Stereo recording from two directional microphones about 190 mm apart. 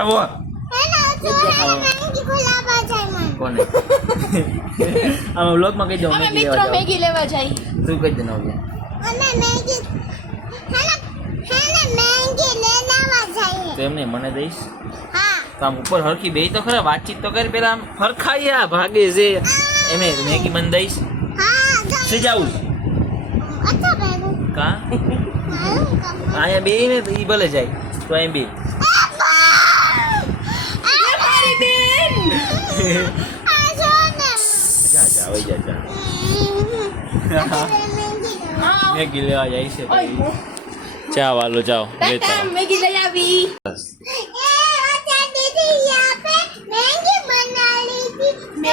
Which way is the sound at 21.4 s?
15° right (ahead or behind).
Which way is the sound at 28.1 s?
10° right (ahead or behind).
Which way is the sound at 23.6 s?
20° right (ahead or behind).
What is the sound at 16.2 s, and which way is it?
Speech, 5° right (ahead or behind).